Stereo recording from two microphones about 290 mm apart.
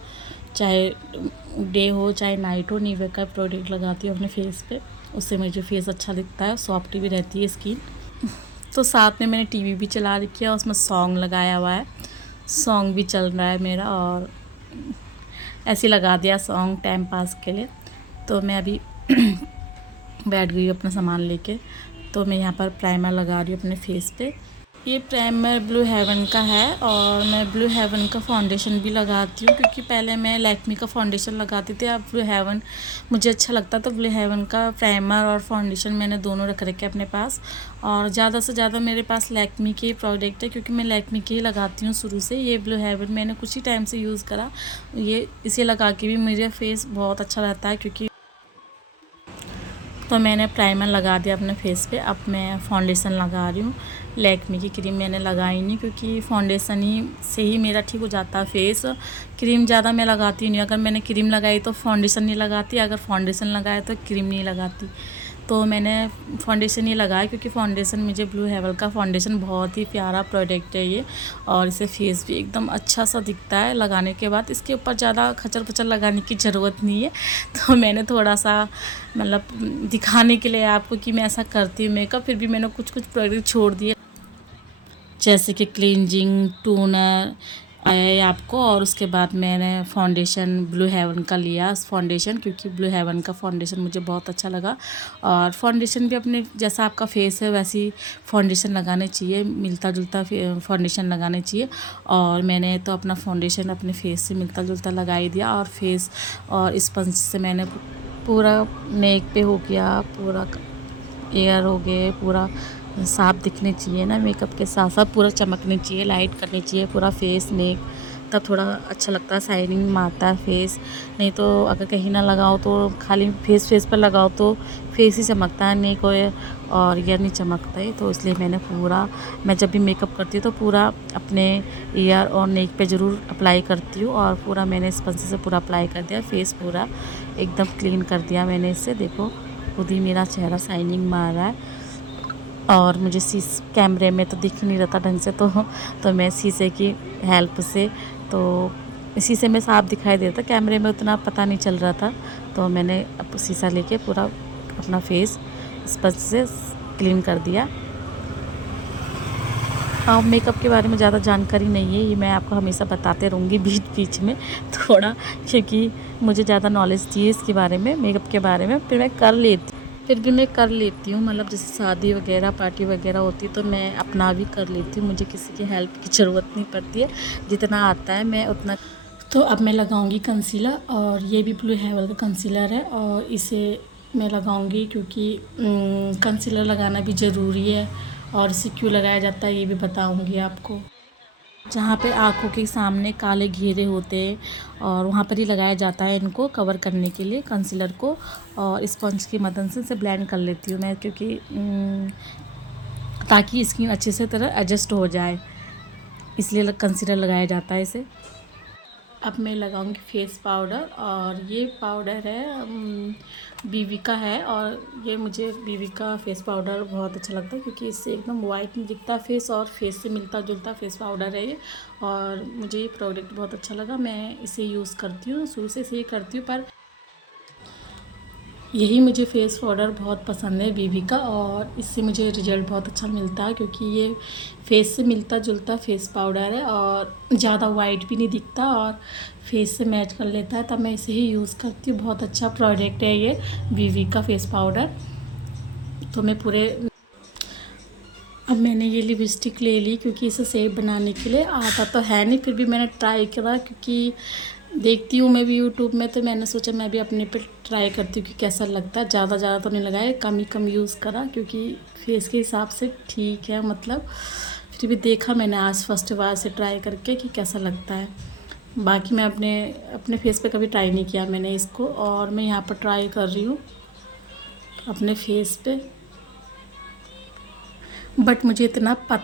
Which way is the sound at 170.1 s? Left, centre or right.
Centre.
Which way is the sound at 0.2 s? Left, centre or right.
Centre.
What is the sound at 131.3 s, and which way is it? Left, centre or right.
Speech, centre.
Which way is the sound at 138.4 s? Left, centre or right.
Right.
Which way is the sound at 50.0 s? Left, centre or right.
Centre.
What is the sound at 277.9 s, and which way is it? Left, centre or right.
A woman's voice, centre.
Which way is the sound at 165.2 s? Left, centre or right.
Centre.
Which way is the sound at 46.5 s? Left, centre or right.
Centre.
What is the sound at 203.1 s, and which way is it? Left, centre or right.
A woman's voice, centre.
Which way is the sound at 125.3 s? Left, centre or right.
Right.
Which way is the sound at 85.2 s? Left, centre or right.
Centre.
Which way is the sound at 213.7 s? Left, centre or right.
Centre.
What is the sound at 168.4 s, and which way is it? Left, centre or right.
Speech, right.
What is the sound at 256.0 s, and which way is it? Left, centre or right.
Speech, centre.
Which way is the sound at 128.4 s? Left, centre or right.
Right.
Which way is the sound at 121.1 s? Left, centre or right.
Right.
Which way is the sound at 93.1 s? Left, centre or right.
Centre.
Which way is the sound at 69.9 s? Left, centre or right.
Centre.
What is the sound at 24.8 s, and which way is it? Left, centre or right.
A woman's voice, centre.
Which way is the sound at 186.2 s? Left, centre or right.
Centre.